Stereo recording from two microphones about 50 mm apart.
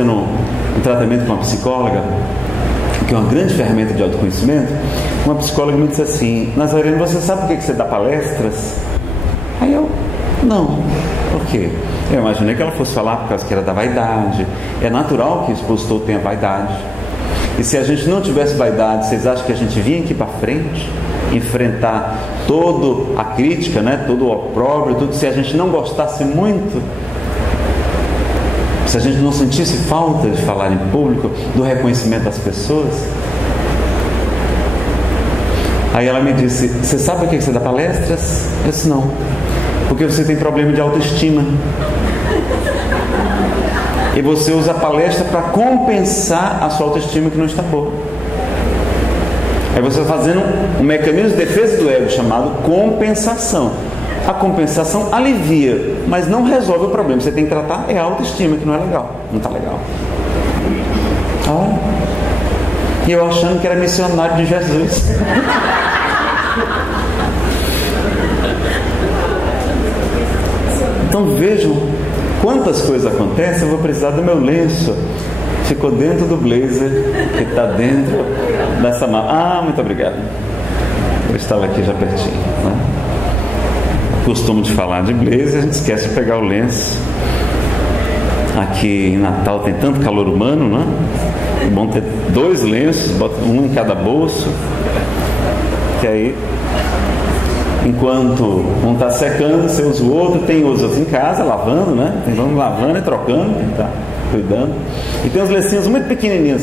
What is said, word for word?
um tratamento com uma psicóloga, que é uma grande ferramenta de autoconhecimento. Uma psicóloga me disse assim: Nazareno, você sabe por que você dá palestras? Aí eu, não. Por quê? Eu imaginei que ela fosse falar por causa que era da vaidade. É natural que o expositor tenha vaidade. E se a gente não tivesse vaidade, vocês acham que a gente vinha aqui para frente enfrentar toda a crítica, né? Todo o opróbrio, tudo? Se a gente não gostasse muito, se a gente não sentisse falta de falar em público, do reconhecimento das pessoas? Aí ela me disse: você sabe por que você dá palestras? Eu disse: não, porque você tem problema de autoestima e você usa a palestra para compensar a sua autoestima que não está boa. Aí você está fazendo um mecanismo de defesa do ego chamado compensação. A compensação alivia, mas não resolve o problema. Você tem que tratar é a autoestima, que não é legal, não está legal. Ah, e eu achando que era missionário de Jesus. Então vejam quantas coisas acontecem. Eu vou precisar do meu lenço. Ficou dentro do blazer, que está dentro dessa mala. Ah, muito obrigado. Eu estava aqui já pertinho, né? Costumo de falar de blazer, a gente esquece de pegar o lenço. Aqui em Natal tem tanto calor humano, né? É bom ter dois lenços, bota um em cada bolso, que aí, enquanto um está secando, você usa o outro. Tem os outros em casa, lavando, né? Tem vamos lavando e trocando, quem está cuidando. E tem uns lencinhos muito pequenininhos.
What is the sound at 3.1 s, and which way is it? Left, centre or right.
A man's voice, centre.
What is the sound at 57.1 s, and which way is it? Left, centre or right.
A man's voice, left.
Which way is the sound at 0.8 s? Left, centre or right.
Left.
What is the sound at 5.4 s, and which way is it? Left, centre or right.
A man's voice, left.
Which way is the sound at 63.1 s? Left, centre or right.
Left.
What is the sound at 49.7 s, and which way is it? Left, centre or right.
A man's voice, centre.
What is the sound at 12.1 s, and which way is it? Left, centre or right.
A man's voice, left.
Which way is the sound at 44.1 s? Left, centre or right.
Left.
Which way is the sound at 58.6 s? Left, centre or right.
Centre.